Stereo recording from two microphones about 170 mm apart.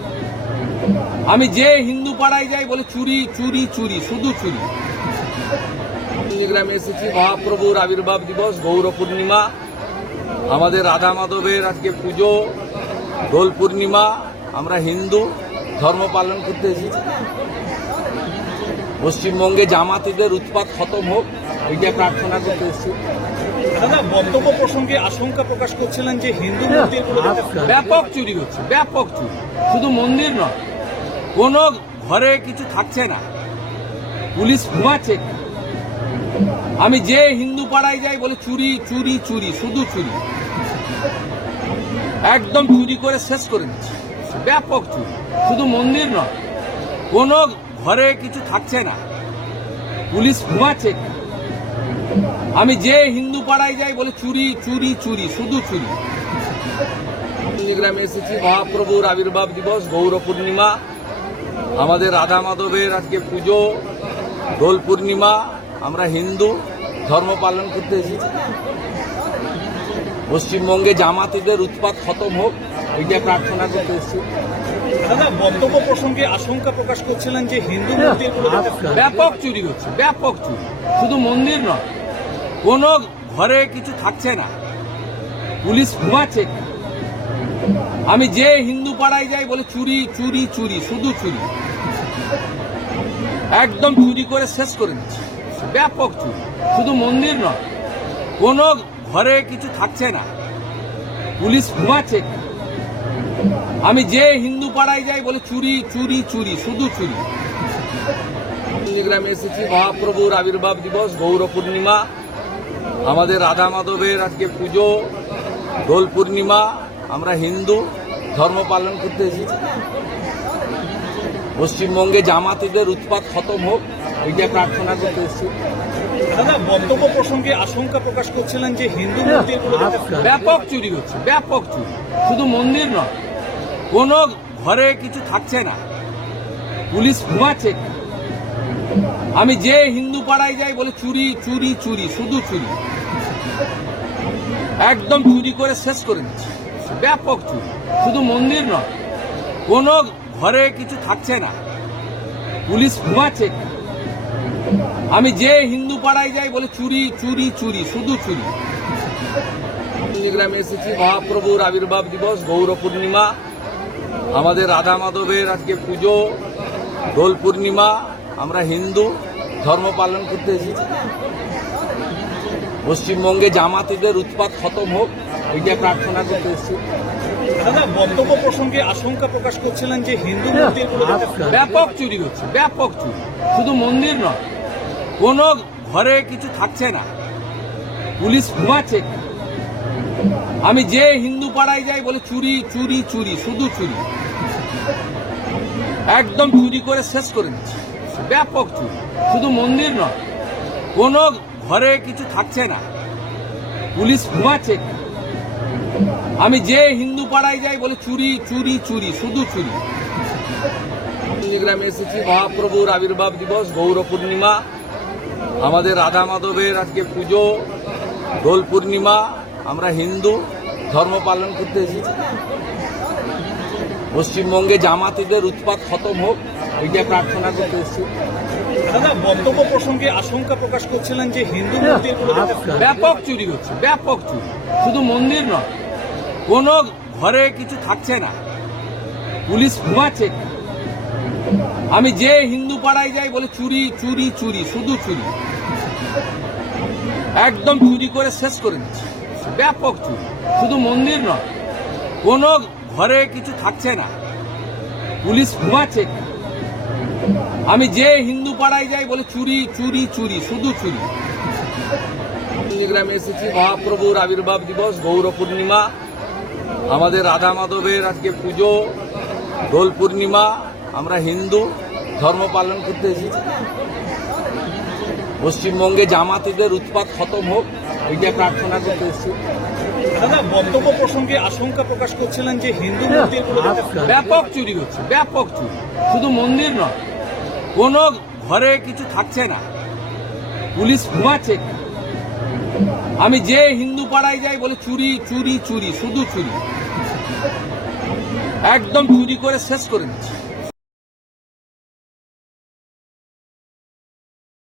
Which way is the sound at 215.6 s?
25° left (ahead or behind).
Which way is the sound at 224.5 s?
30° left (ahead or behind).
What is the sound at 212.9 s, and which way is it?
A man's voice, 25° left (ahead or behind).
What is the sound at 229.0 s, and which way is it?
Speech, 90° left.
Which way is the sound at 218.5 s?
25° left (ahead or behind).